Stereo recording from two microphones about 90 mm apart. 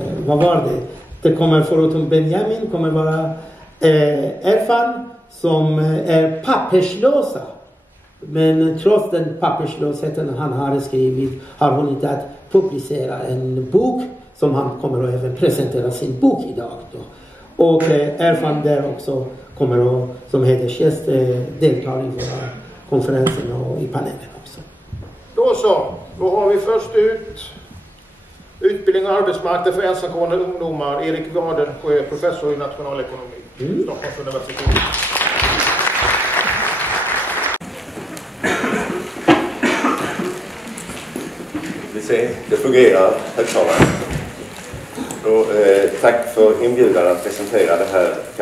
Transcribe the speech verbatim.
vad var det? Det kommer förutom Benjamin kommer vara eh, Erfan som är papperslösa. Men trots den papperslösheten han har skrivit har hon inte att publicera en bok som han kommer att även presentera sin bok idag då. Och eh, Erfan där också kommer att, som heter Kjest, eh, delta i våra konferensen och i panelen också. Då så, då har vi först ut utbildning och arbetsmarknad för ensamkommande ungdomar, Erik Gardensjö, professor i nationalekonomi, mm. Stockholms universitet. Vi ser, det fungerar, högtalaren. Och, eh, tack för inbjudan att presentera det här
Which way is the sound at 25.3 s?
15° left (ahead or behind).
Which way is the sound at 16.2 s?
10° left (ahead or behind).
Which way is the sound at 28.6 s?
10° left (ahead or behind).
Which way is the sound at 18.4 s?
20° left (ahead or behind).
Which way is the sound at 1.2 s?
15° left (ahead or behind).